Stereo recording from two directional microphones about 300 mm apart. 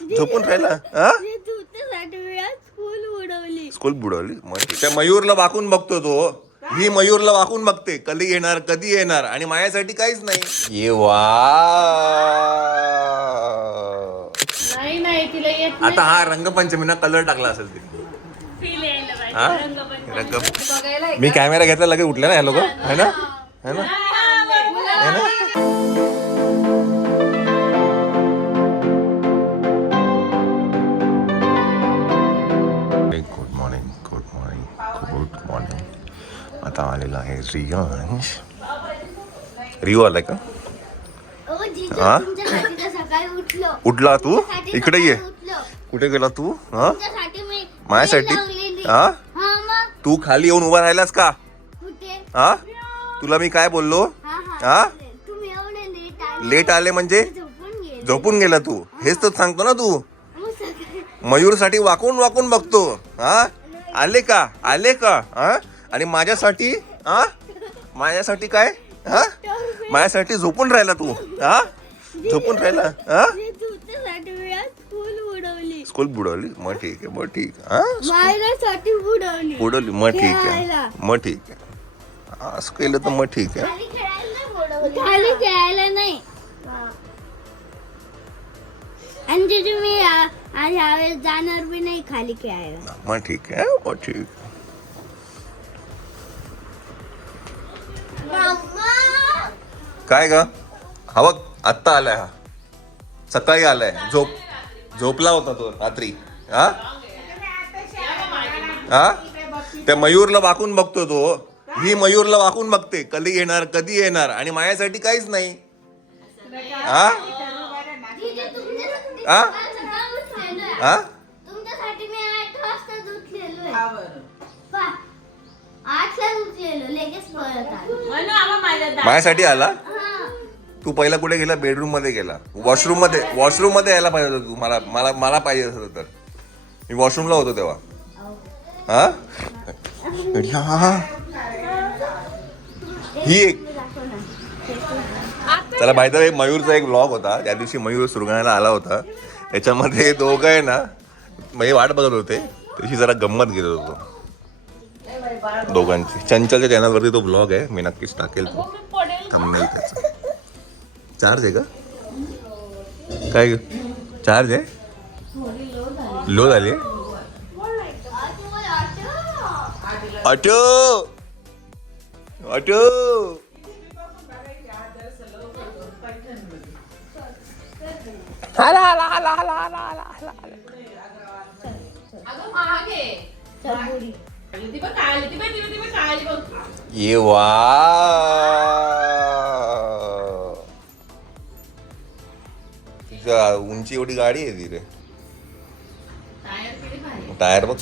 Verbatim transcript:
झोपून राहिला. स्कूल बुडवली. त्या मयूरला वाकून बघतो तो, ही मयूरला वाकून बघते कधी येणार कधी येणार, आणि माझ्यासाठी काहीच नाही. ये वा नाही नाही तिला येत नाही. आता हा रंगपंचमीना कलर टाकला असेल ते. मी कॅमेरा घेतला लगेच उठले ना या लोक, है ना है ना है ना. Good morning good morning good morning. आता आलेला आहे रियांश. रिओ आलाय का? हा उठला तू? इकडे ये. कुठे गेला तू? हा माझ्यासाठी? हा तू खाली येऊन उभा राहिलास का? हा तुला मी काय बोललो? हा लेट आले म्हणजे झोपून गेला तू, हेच तर सांगतो ना तू. मयूर साठी वाकून वाकून बघतो. हा आले का आले का? हा आणि माझ्यासाठी हा माझ्यासाठी काय? हा माझ्यासाठी झोपून राहिला तू. हा झोपून राहिला. हा स्कूल बुडवली. मग ठीक आहे मग ठीक आहे. बुडवली मग ठीक आहे मग ठीक आहे. असं केलं तर मग ठीक आहे. आणि तुम्ही ह्यावेळेस जाणार बी नाही खाली खेळायला. मग ठीक आहे मग ठीक आहे. काय ग? हा बघ आत्ता आलाय, हा सकाळी आलाय. झोप झोपला होता तो रात्री. हा हा त्या मयूरला वाकून बघतो तो, ही मयूरला वाकून बघते कधी येणार कधी येणार, आणि माझ्यासाठी काहीच नाही. हा हा हा माझ्यासाठी आला. तू पहिला कुठे गेला? बेडरूम मध्ये गेला. वॉशरूम मध्ये वॉशरूम मध्ये यायला पाहिजे होतं तू. मला मला मला पाहिजे असं तर मी वॉशरूमला होतो तेव्हा. हा ही एक त्याला माहिती आहे. मयूरचा एक व्लॉग होता त्या दिवशी. मयूर सुरगाण्याला आला होता. त्याच्यामध्ये दोघं आहे ना म्हणजे वाट बघत होते. तशी जरा गंमत घेत होतो दोघांची. चंचलच्या चॅनलवरती तो व्लॉग आहे, मी नक्कीच टाकेल तो थंबनेल त्याचा. चार्ज आहे का? काय चार्ज आहे? लो झाली. ऑटो ऑटो हाला हाला हाला हाला हाला हाला हाला. ये वा तुझ्या उंची एवढी गाडी आहे ती रे. टायर बघ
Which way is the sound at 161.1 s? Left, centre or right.
Centre.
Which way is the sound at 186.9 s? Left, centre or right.
Centre.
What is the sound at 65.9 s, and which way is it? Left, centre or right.
A woman's voice, centre.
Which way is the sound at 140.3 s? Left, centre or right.
Centre.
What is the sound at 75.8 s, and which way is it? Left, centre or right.
Speech, centre.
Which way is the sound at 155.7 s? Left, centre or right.
Centre.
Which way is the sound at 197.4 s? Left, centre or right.
Centre.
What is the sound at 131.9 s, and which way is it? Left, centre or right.
A man's voice, centre.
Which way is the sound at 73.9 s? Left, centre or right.
Left.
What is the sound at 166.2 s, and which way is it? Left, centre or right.
Speech, centre.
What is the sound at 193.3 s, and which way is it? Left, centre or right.
A man's voice, centre.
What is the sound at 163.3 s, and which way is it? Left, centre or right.
A man's voice, centre.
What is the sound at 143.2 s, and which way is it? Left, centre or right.
A man's voice, centre.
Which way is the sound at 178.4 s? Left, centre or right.
Centre.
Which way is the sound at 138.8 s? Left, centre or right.
Centre.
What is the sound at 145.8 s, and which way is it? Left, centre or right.
A man's voice, centre.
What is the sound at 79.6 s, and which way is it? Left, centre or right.
Speech, centre.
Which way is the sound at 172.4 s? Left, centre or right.
Centre.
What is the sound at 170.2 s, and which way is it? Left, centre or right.
Speech, left.